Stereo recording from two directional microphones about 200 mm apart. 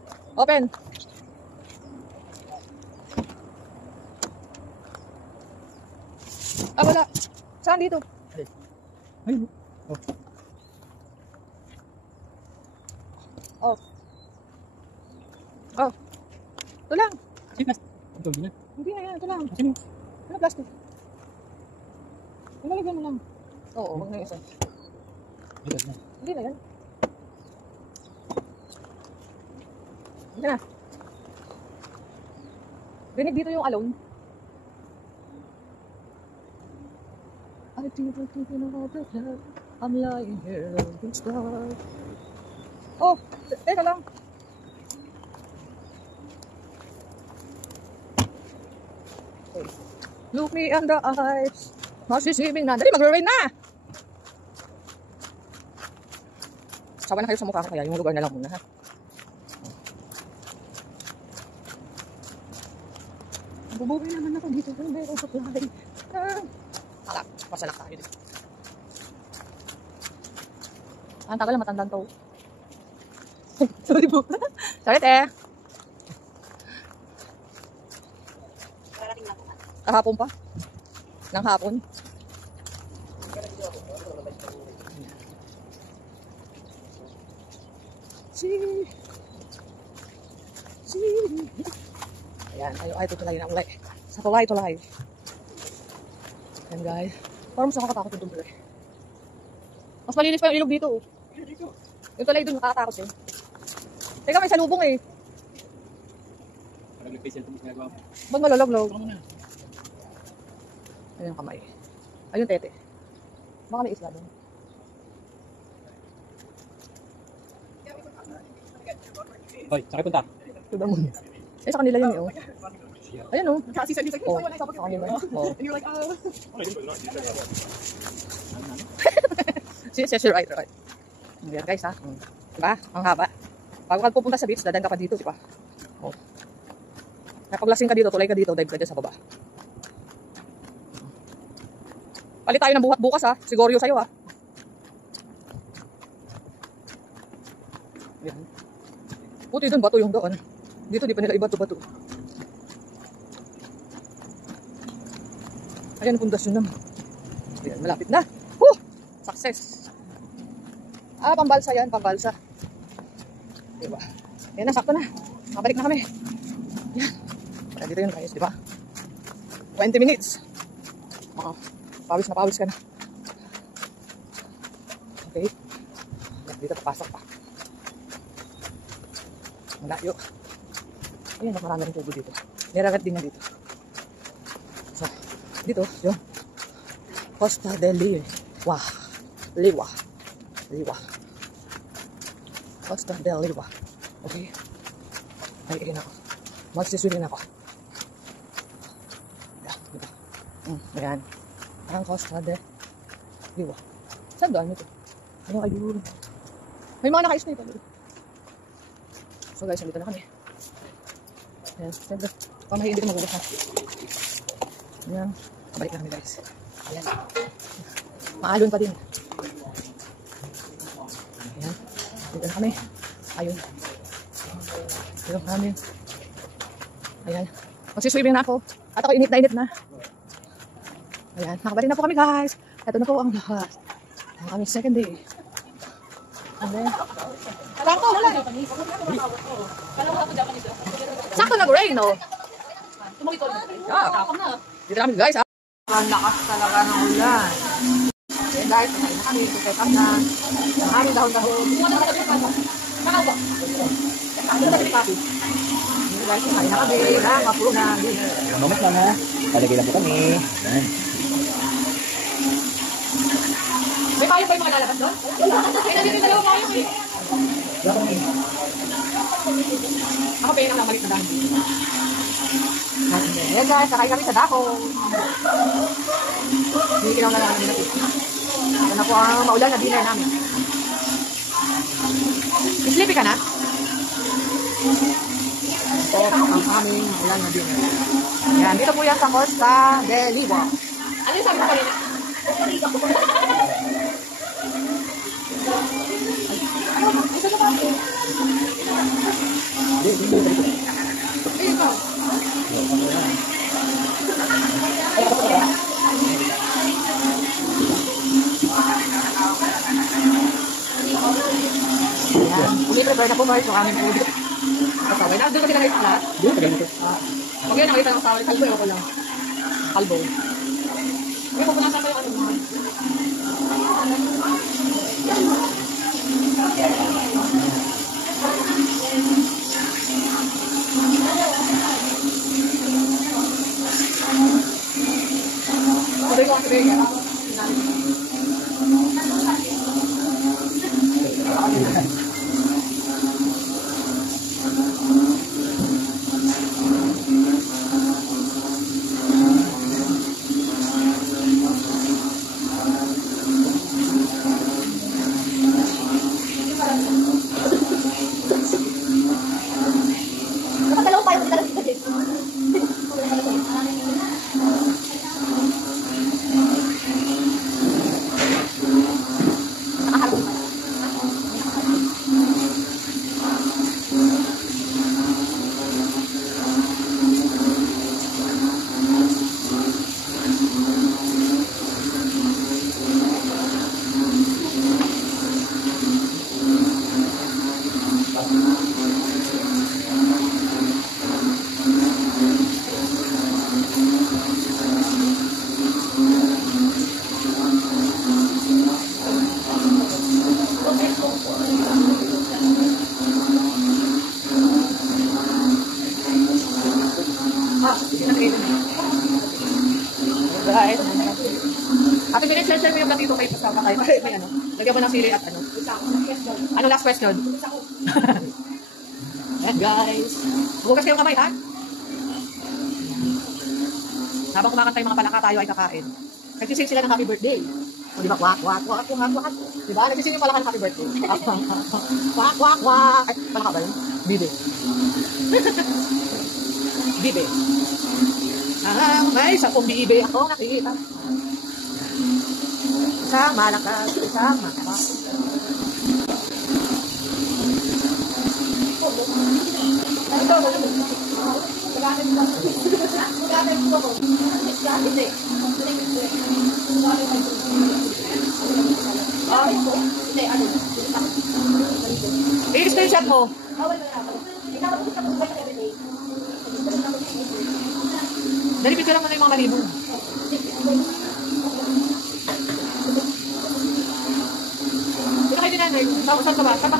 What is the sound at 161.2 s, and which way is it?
Speech, 15° right (ahead or behind).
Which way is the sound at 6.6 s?
30° right (ahead or behind).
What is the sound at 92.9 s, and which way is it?
Speech, 20° right (ahead or behind).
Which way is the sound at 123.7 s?
5° right (ahead or behind).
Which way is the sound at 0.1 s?
20° right (ahead or behind).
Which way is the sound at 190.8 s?
15° right (ahead or behind).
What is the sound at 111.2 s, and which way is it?
A woman's voice, 10° right (ahead or behind).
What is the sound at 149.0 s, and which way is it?
Speech, 15° right (ahead or behind).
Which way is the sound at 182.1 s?
5° right (ahead or behind).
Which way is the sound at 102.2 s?
10° right (ahead or behind).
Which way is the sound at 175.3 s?
15° right (ahead or behind).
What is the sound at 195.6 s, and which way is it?
Speech, 15° right (ahead or behind).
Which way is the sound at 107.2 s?
35° right (ahead or behind).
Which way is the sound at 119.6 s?
25° right (ahead or behind).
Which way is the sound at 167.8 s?
10° right (ahead or behind).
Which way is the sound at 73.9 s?
25° right (ahead or behind).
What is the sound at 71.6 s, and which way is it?
Speech, 5° right (ahead or behind).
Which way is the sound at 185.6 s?
15° right (ahead or behind).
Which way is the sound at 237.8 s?
10° right (ahead or behind).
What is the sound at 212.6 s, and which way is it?
Speech, 35° right (ahead or behind).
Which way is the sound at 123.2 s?
20° right (ahead or behind).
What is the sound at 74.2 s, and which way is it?
Speech, 10° right (ahead or behind).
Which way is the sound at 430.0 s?
20° left (ahead or behind).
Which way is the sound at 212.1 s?
20° right (ahead or behind).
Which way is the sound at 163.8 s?
15° right (ahead or behind).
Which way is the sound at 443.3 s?
15° left (ahead or behind).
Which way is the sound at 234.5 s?
5° left (ahead or behind).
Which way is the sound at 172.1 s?
15° right (ahead or behind).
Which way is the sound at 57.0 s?
15° right (ahead or behind).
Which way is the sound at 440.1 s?
25° left (ahead or behind).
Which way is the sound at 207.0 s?
20° right (ahead or behind).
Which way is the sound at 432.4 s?
25° left (ahead or behind).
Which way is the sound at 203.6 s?
20° right (ahead or behind).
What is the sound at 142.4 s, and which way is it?
Speech, 10° right (ahead or behind).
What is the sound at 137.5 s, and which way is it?
Speech, 10° right (ahead or behind).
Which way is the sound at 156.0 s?
15° right (ahead or behind).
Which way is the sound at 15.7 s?
5° right (ahead or behind).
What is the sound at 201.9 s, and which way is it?
Speech, 35° right (ahead or behind).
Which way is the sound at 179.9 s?
10° right (ahead or behind).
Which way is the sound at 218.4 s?
20° right (ahead or behind).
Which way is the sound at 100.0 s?
Centre (ahead or behind).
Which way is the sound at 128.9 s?
10° right (ahead or behind).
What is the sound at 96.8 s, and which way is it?
A woman's voice, 10° right (ahead or behind).